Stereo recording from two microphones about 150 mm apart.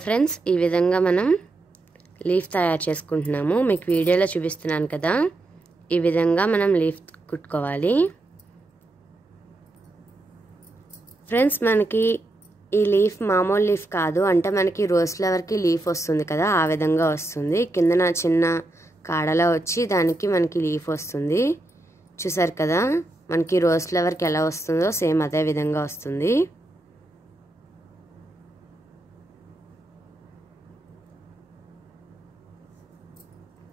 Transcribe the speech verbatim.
Friends ఈ విధంగా మనం లీఫ్ తయారు చేసుకుంటున్నాము. మీకు వీడియోలో చూపిస్తున్నాను కదా, ఈ విధంగా మనం లీఫ్ కుట్టుకోవాలి. ఫ్రెండ్స్ మనకి ఈ లీఫ్ మామూలు లీఫ్ కాదు, అంటే మనకి రోజ్ ఫ్లవర్కి లీఫ్ వస్తుంది కదా, ఆ విధంగా వస్తుంది. కిందన చిన్న కాడలా వచ్చి దానికి మనకి లీఫ్ వస్తుంది. చూసారు కదా మనకి రోజ్ ఫ్లవర్కి ఎలా వస్తుందో సేమ్ అదే విధంగా వస్తుంది.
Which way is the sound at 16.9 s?
20° left (ahead or behind).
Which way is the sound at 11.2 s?
15° left (ahead or behind).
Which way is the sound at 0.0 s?
5° left (ahead or behind).